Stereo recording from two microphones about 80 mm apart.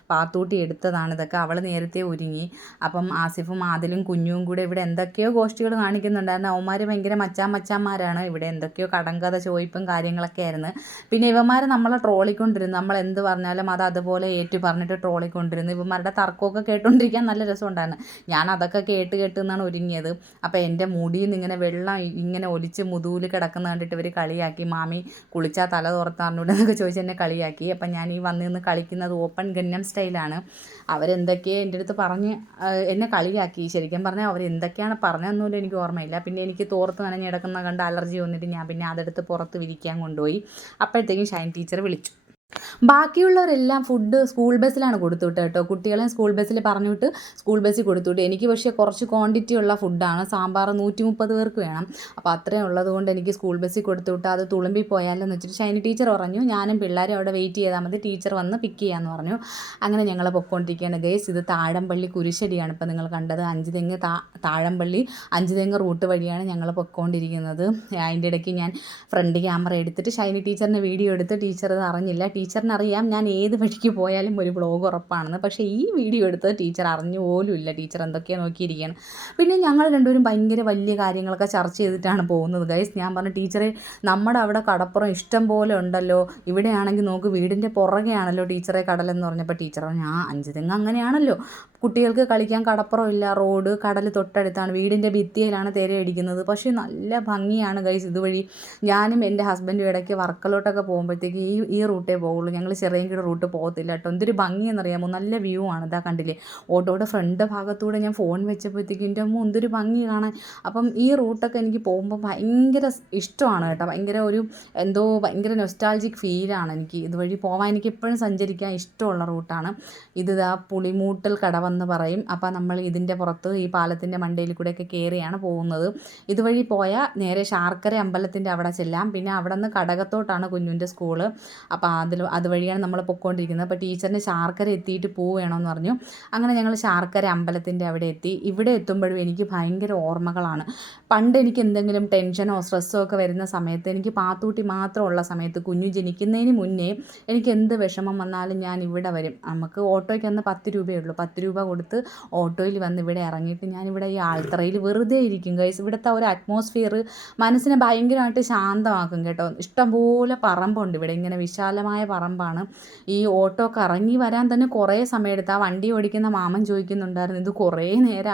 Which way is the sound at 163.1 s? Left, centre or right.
Right.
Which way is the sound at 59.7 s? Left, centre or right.
Right.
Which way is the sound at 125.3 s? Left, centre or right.
Right.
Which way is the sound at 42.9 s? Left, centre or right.
Right.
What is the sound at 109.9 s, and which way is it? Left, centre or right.
A woman's voice, right.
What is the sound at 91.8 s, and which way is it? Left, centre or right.
A woman's voice, right.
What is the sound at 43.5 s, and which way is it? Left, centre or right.
Speech, right.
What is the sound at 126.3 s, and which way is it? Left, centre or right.
Speech, right.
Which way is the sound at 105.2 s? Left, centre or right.
Right.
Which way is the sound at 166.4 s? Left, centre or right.
Right.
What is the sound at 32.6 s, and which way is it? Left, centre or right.
Speech, right.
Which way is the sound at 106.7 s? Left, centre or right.
Right.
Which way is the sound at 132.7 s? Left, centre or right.
Right.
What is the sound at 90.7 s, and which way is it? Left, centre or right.
Speech, right.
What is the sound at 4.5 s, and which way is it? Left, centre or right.
Speech, right.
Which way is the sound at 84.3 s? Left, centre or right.
Right.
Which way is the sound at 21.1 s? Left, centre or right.
Right.